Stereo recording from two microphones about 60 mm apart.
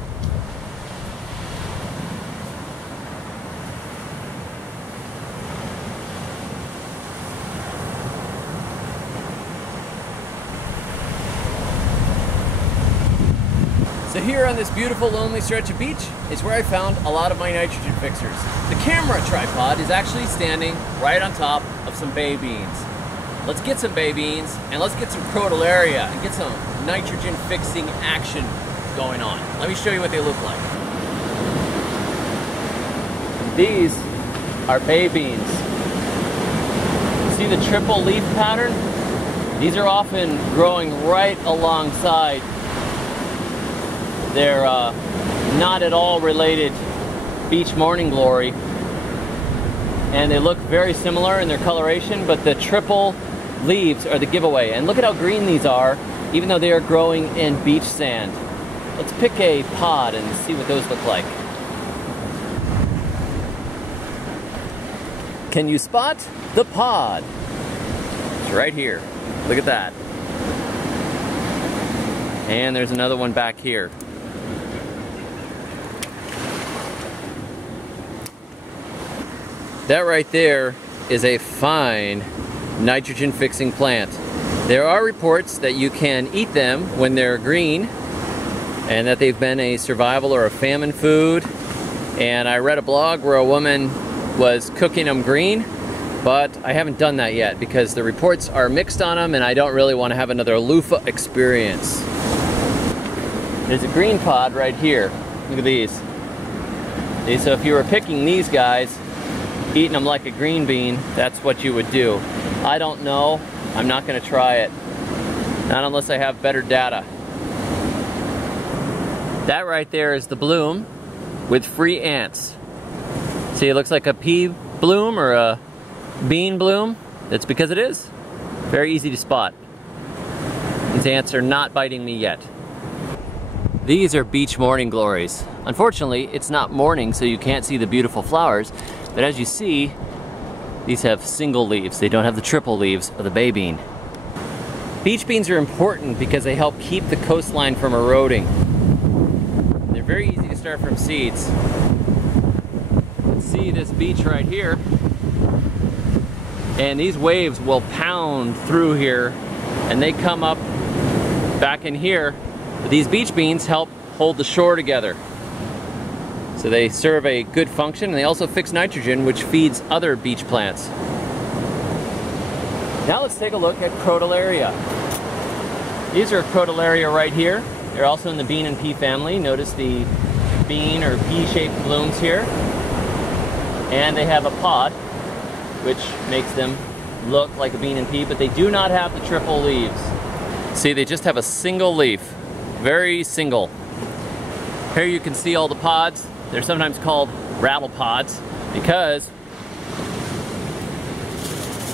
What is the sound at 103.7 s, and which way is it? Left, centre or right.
Speech, left.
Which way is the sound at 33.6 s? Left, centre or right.
Left.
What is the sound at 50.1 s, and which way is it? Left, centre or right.
Speech, left.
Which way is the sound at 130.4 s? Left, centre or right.
Right.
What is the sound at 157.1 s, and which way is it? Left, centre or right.
Speech, centre.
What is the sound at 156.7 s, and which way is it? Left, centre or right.
Speech, centre.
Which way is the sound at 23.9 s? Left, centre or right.
Centre.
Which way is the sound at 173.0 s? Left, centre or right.
Left.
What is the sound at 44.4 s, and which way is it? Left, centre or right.
Speech, left.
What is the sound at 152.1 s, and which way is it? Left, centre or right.
Wind noise, left.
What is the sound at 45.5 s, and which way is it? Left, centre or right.
Speech, left.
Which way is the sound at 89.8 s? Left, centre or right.
Centre.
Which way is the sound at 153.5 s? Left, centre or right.
Centre.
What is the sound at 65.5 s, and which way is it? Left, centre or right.
Speech, left.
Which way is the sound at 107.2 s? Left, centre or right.
Left.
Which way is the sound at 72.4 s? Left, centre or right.
Left.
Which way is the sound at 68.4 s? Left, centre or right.
Left.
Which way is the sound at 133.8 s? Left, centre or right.
Centre.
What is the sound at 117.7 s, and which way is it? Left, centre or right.
Waves, right.